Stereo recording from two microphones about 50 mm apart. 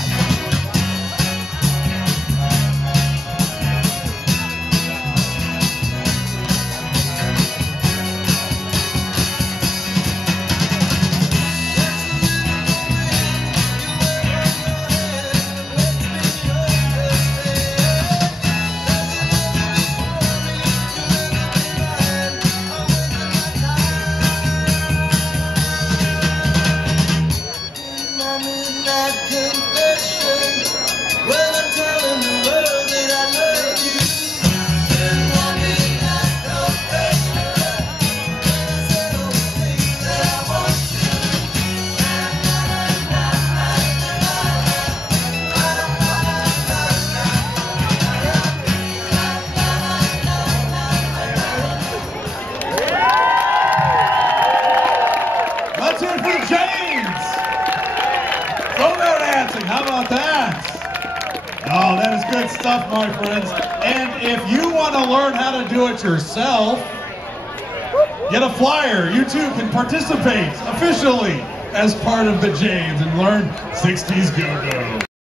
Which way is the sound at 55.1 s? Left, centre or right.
Right.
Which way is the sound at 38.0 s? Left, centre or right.
Centre.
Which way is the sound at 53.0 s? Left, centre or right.
Right.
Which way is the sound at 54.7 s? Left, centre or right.
Right.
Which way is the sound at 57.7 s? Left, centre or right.
Right.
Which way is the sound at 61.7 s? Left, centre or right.
Centre.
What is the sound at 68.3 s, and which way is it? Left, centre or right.
A man's voice, centre.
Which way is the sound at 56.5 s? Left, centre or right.
Centre.